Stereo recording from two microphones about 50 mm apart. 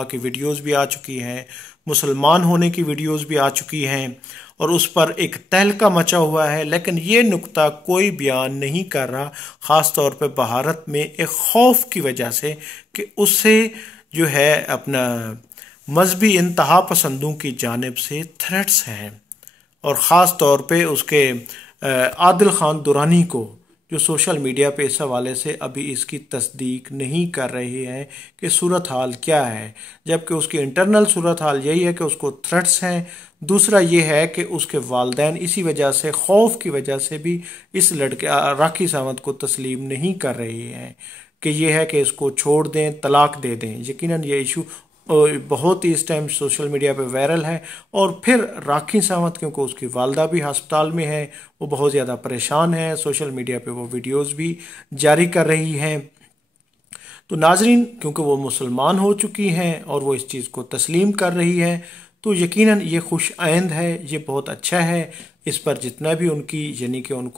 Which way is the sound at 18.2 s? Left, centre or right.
Centre.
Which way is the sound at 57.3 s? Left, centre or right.
Centre.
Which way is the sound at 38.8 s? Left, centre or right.
Right.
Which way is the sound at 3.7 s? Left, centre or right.
Right.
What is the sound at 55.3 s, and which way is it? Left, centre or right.
A man's voice, centre.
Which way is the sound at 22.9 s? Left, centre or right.
Centre.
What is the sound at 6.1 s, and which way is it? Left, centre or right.
Speech, centre.